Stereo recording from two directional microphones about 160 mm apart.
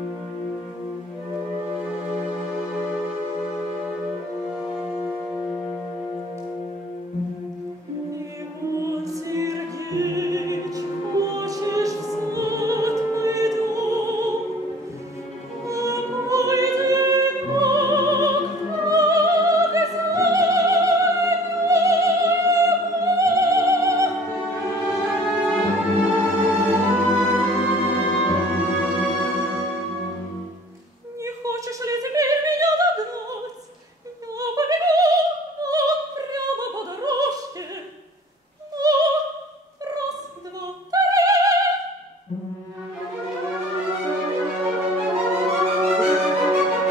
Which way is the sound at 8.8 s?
20° right (ahead or behind).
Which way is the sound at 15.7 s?
20° right (ahead or behind).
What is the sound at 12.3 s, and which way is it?
Opera, 20° right (ahead or behind).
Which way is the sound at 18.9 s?
20° right (ahead or behind).